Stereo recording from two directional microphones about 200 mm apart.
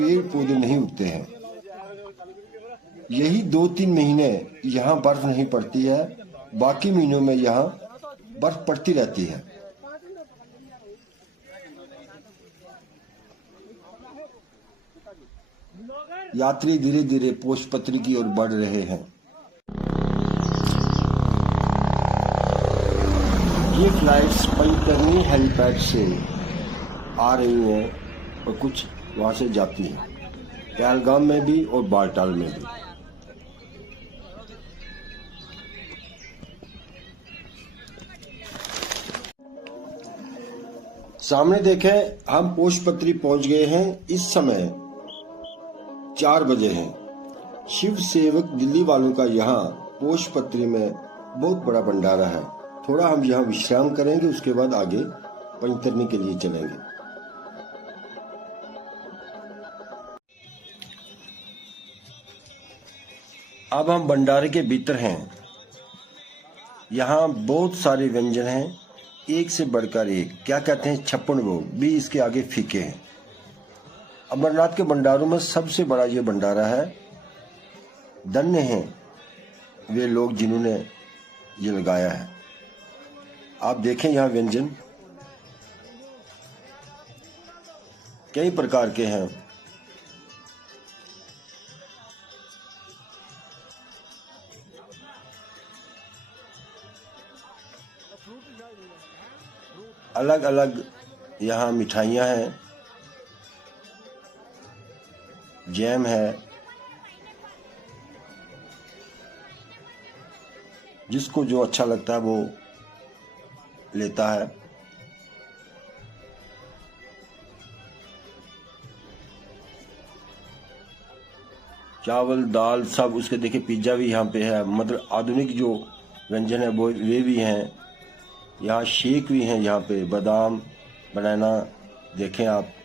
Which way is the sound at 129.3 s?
5° right (ahead or behind).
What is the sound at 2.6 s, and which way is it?
A man's voice, 40° right (ahead or behind).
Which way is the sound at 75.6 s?
20° left (ahead or behind).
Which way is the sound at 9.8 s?
50° left (ahead or behind).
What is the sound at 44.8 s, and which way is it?
Music, 35° left (ahead or behind).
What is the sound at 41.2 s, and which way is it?
Speech, 15° right (ahead or behind).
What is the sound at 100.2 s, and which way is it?
A man's voice, 5° left (ahead or behind).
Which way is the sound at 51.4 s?
40° right (ahead or behind).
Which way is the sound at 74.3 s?
5° left (ahead or behind).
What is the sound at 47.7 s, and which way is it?
Speech, 35° right (ahead or behind).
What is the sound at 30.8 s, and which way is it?
Speech, 35° right (ahead or behind).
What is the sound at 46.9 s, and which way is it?
Music, 30° left (ahead or behind).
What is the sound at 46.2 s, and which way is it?
Speech, 40° right (ahead or behind).